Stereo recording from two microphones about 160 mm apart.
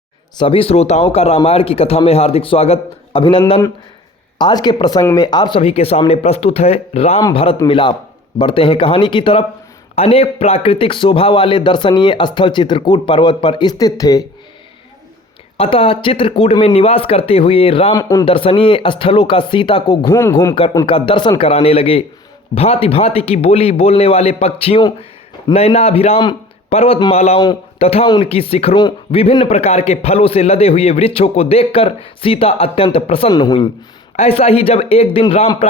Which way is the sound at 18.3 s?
35° left (ahead or behind).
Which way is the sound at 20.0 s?
15° left (ahead or behind).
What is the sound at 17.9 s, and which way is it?
Speech, 20° left (ahead or behind).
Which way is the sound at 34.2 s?
40° left (ahead or behind).